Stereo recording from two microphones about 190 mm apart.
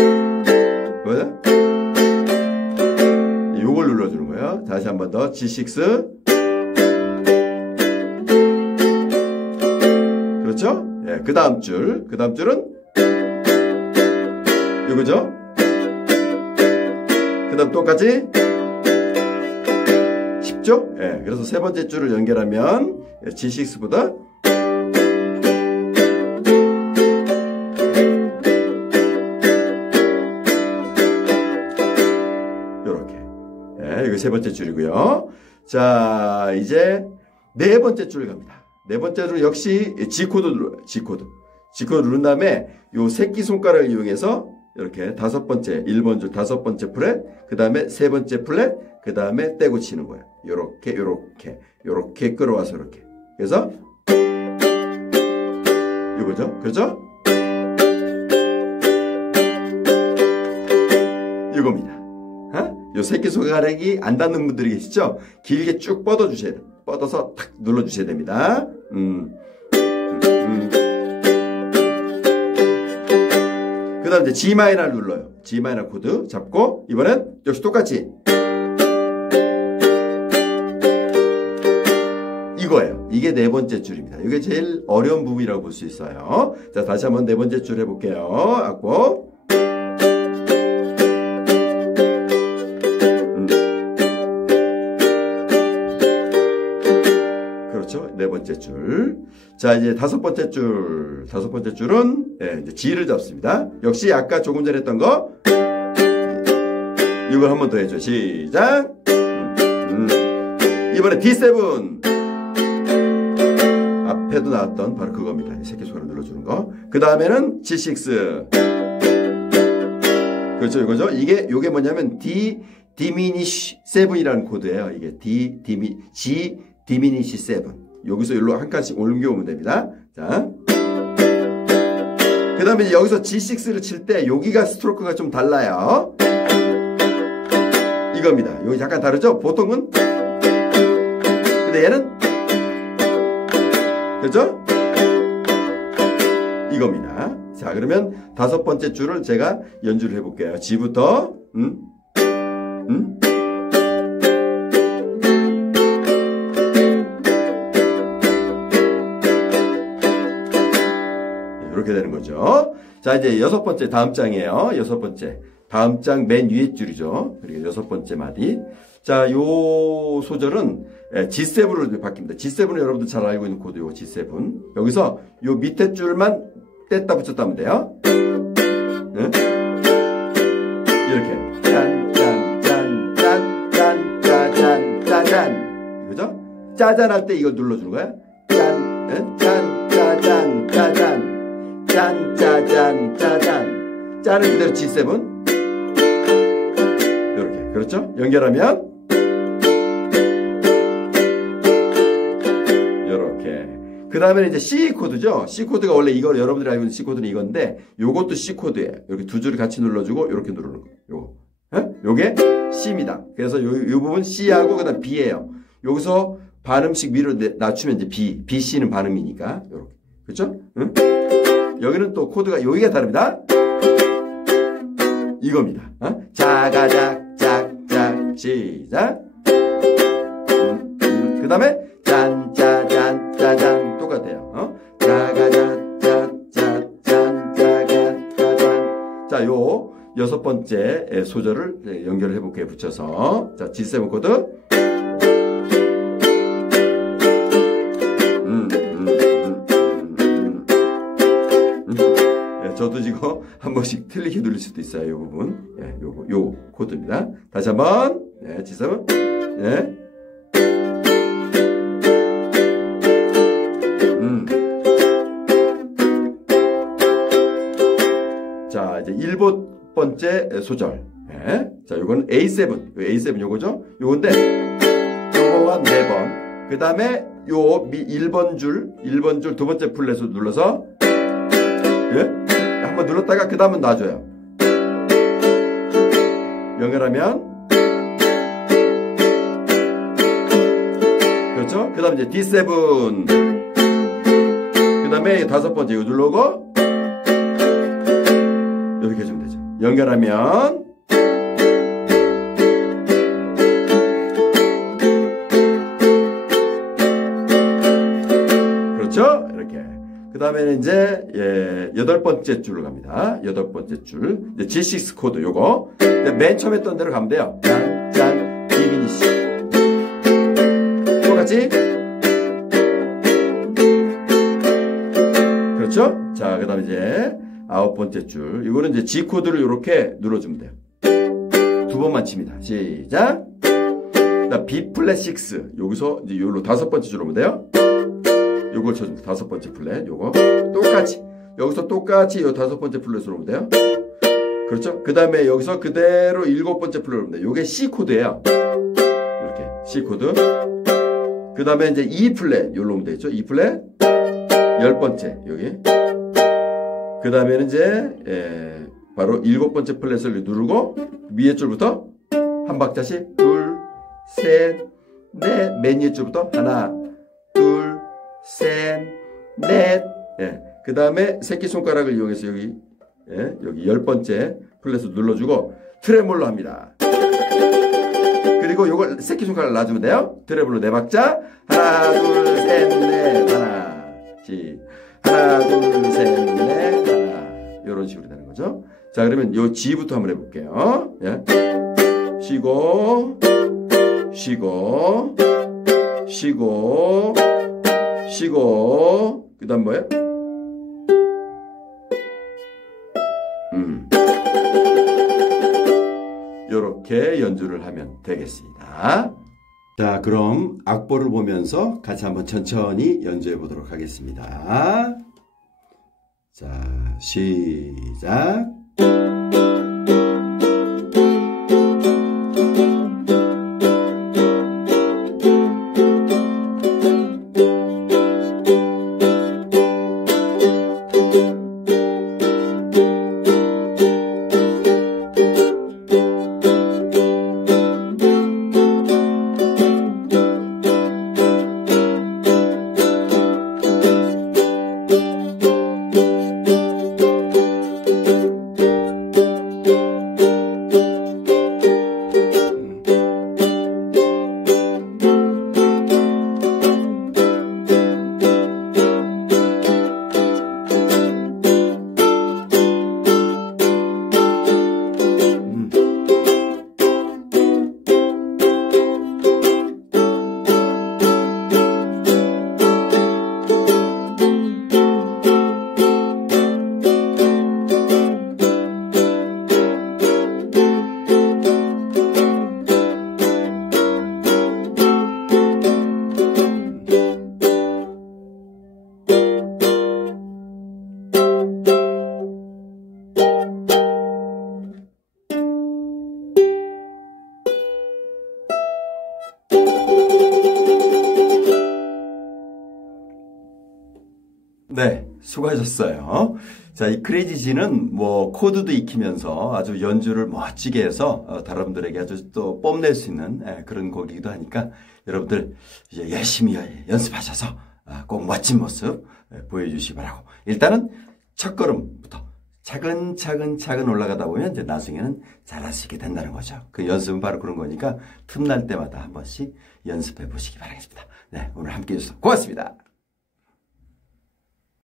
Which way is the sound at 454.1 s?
35° left (ahead or behind).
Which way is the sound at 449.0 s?
35° left (ahead or behind).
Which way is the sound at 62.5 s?
Centre (ahead or behind).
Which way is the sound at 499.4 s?
35° left (ahead or behind).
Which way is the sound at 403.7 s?
Centre (ahead or behind).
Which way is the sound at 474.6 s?
35° left (ahead or behind).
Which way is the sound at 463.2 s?
35° left (ahead or behind).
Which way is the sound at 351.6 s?
5° left (ahead or behind).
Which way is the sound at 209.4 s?
Centre (ahead or behind).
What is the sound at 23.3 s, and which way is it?
Music, centre (ahead or behind).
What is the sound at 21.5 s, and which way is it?
Speech, 5° left (ahead or behind).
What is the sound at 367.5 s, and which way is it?
Music, 5° left (ahead or behind).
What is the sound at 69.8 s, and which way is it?
Music, centre (ahead or behind).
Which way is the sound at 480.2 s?
35° left (ahead or behind).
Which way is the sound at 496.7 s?
40° left (ahead or behind).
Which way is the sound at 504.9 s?
10° left (ahead or behind).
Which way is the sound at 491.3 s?
35° left (ahead or behind).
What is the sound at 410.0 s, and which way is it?
Speech, 45° left (ahead or behind).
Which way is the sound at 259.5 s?
5° left (ahead or behind).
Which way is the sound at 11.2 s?
Centre (ahead or behind).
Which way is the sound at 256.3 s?
Centre (ahead or behind).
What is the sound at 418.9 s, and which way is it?
Music, 35° left (ahead or behind).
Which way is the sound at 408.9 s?
5° left (ahead or behind).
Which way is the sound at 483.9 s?
35° left (ahead or behind).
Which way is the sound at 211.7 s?
5° left (ahead or behind).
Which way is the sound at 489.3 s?
35° left (ahead or behind).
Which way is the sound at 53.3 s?
Centre (ahead or behind).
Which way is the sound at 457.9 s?
35° left (ahead or behind).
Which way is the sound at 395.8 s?
Centre (ahead or behind).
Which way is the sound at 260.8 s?
5° left (ahead or behind).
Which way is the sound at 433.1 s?
35° left (ahead or behind).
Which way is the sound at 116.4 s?
Centre (ahead or behind).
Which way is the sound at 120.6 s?
Centre (ahead or behind).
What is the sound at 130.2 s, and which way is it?
Music, centre (ahead or behind).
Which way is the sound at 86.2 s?
Centre (ahead or behind).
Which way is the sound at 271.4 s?
5° left (ahead or behind).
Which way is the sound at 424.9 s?
35° left (ahead or behind).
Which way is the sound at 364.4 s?
Centre (ahead or behind).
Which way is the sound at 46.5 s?
Centre (ahead or behind).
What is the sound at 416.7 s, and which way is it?
Speech, 50° left (ahead or behind).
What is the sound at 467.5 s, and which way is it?
Music, 30° left (ahead or behind).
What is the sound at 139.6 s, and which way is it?
Music, 5° left (ahead or behind).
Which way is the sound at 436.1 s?
30° left (ahead or behind).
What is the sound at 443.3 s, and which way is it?
Music, 35° left (ahead or behind).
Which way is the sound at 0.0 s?
5° left (ahead or behind).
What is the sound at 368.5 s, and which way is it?
Speech, 5° left (ahead or behind).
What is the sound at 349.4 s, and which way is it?
Music, 5° left (ahead or behind).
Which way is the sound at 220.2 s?
Centre (ahead or behind).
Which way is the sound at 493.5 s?
35° left (ahead or behind).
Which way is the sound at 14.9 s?
Centre (ahead or behind).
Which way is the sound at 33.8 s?
Centre (ahead or behind).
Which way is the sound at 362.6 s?
5° left (ahead or behind).